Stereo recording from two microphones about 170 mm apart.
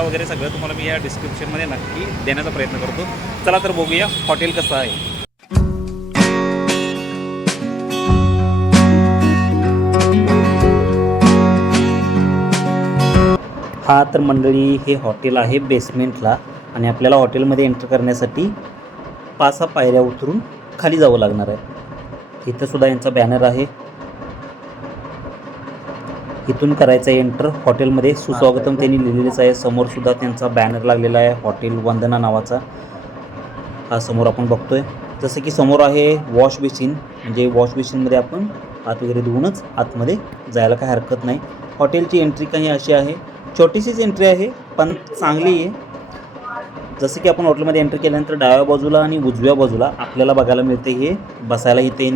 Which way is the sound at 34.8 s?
20° right (ahead or behind).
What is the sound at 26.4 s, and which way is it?
A man's voice, 15° right (ahead or behind).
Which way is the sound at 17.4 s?
20° right (ahead or behind).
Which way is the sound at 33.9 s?
15° right (ahead or behind).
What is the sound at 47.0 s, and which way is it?
Speech, 20° right (ahead or behind).